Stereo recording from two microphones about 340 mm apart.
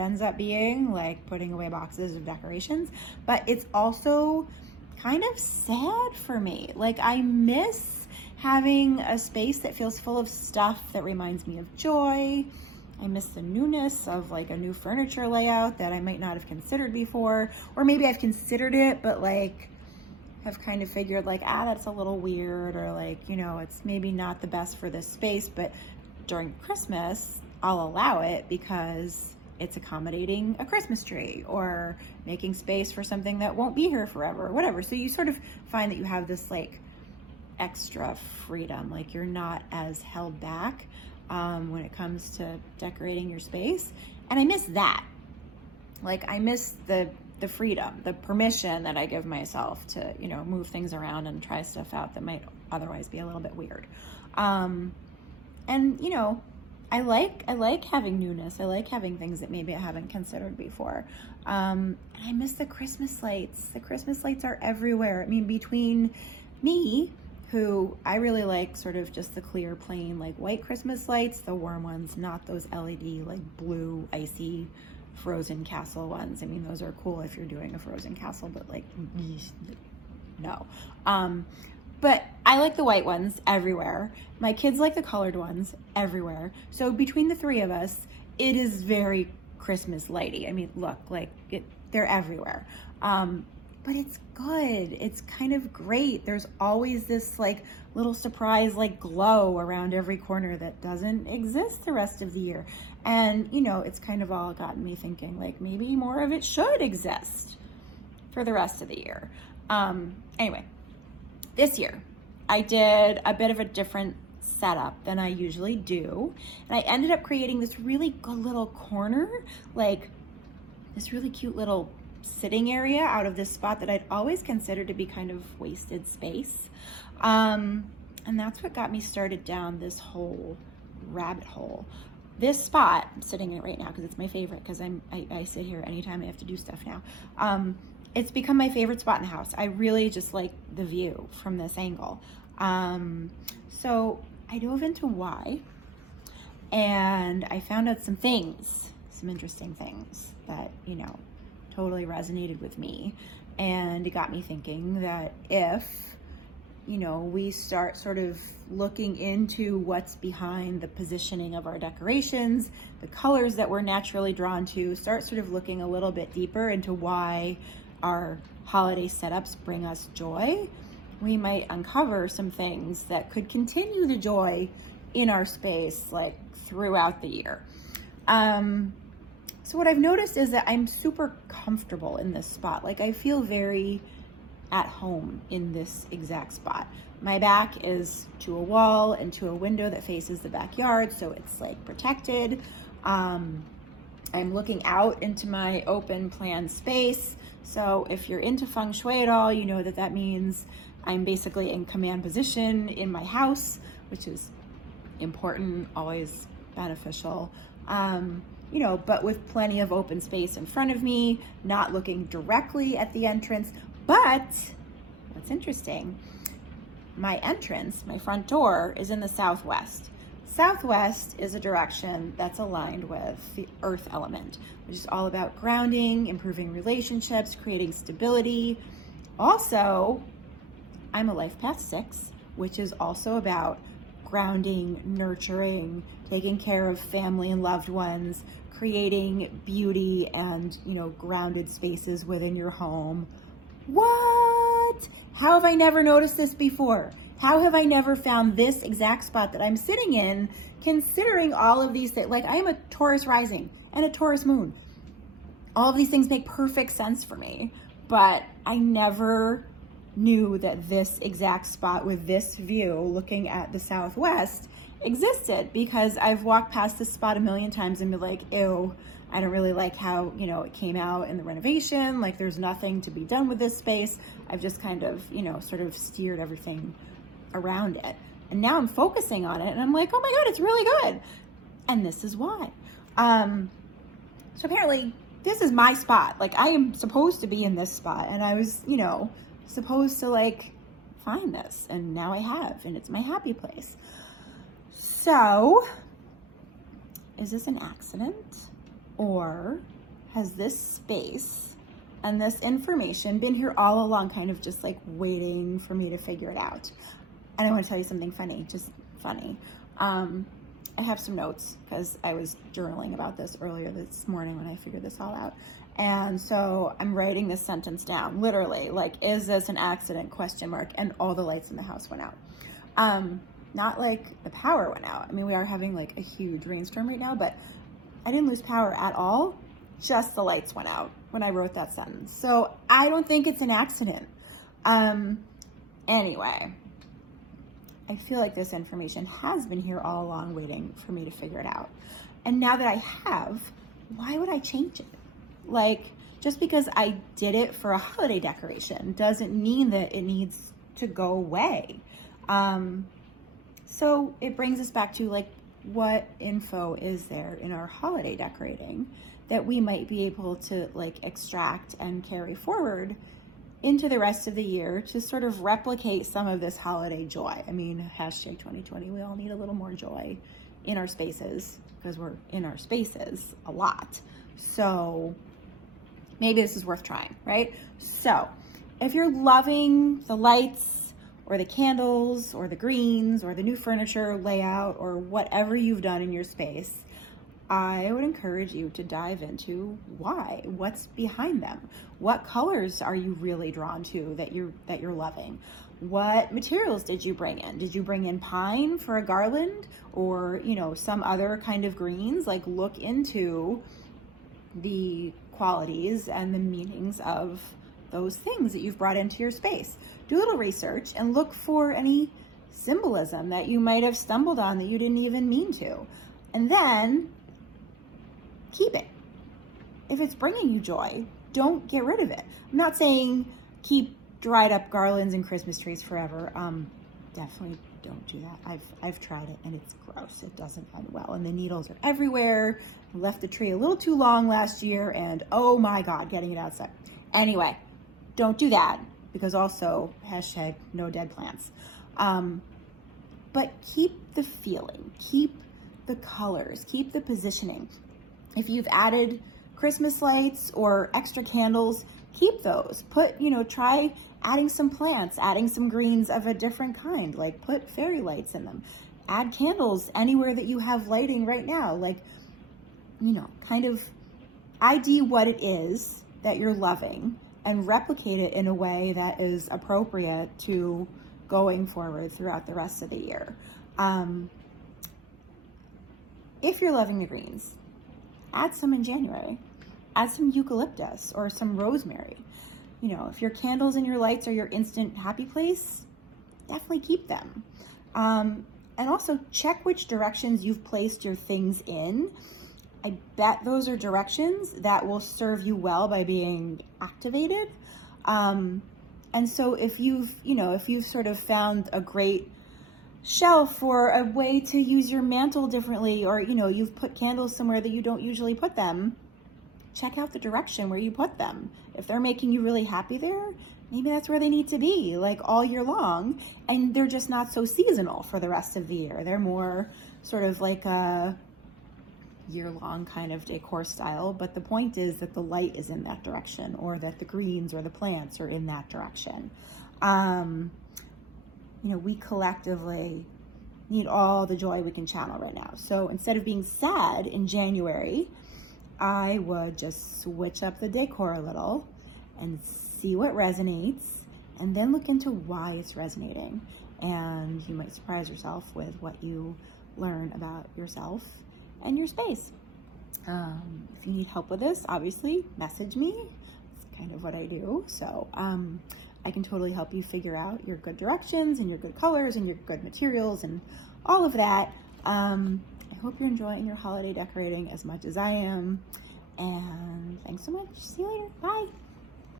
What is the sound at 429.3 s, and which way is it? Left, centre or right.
Speech, centre.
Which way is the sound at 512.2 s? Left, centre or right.
Centre.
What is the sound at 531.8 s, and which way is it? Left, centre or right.
Speech, centre.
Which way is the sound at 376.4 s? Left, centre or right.
Centre.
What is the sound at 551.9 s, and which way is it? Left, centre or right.
A woman's voice, centre.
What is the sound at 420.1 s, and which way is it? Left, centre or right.
A woman's voice, centre.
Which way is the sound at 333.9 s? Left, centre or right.
Centre.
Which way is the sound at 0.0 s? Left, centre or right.
Centre.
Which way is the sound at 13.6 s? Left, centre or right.
Centre.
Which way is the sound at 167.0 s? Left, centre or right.
Centre.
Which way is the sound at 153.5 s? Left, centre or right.
Centre.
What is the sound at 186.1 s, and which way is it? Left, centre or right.
A woman's voice, centre.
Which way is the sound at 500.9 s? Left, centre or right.
Centre.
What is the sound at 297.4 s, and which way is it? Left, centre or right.
A woman's voice, centre.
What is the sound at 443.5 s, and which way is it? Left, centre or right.
Speech, centre.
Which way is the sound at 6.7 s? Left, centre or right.
Centre.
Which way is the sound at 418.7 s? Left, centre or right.
Centre.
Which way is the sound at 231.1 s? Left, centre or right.
Centre.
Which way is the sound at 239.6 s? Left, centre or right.
Centre.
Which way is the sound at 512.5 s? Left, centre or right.
Centre.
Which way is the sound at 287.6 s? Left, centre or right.
Centre.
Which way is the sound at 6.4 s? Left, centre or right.
Centre.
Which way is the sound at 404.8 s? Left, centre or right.
Centre.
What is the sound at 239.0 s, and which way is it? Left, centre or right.
Speech, centre.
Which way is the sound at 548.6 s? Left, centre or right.
Centre.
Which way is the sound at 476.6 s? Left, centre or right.
Centre.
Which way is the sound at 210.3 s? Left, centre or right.
Centre.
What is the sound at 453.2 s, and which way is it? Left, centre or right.
A woman's voice, centre.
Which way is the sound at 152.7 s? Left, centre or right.
Centre.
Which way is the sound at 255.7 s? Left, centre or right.
Centre.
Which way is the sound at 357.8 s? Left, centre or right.
Centre.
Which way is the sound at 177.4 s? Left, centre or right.
Centre.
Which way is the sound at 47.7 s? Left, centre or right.
Centre.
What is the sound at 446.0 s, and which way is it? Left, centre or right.
Speech, centre.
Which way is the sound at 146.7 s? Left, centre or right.
Centre.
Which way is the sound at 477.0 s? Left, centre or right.
Centre.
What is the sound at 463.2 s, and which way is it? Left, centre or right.
A woman's voice, centre.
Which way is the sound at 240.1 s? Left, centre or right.
Centre.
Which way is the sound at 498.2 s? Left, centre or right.
Centre.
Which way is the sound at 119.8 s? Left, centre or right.
Centre.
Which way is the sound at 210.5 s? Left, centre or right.
Centre.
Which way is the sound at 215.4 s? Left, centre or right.
Centre.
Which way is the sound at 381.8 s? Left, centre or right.
Centre.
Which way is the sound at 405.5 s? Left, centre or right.
Centre.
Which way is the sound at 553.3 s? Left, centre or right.
Centre.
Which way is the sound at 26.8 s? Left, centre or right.
Centre.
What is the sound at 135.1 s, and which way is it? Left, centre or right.
A woman's voice, centre.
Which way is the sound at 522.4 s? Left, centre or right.
Centre.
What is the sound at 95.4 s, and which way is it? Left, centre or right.
Speech, centre.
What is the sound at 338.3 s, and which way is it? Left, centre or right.
A woman's voice, centre.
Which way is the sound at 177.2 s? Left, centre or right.
Centre.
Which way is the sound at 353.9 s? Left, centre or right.
Centre.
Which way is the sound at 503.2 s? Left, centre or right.
Centre.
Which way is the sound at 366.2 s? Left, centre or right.
Centre.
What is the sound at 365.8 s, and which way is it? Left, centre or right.
A woman's voice, centre.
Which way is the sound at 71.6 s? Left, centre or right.
Centre.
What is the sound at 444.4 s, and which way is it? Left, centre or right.
A woman's voice, centre.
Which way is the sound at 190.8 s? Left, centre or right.
Centre.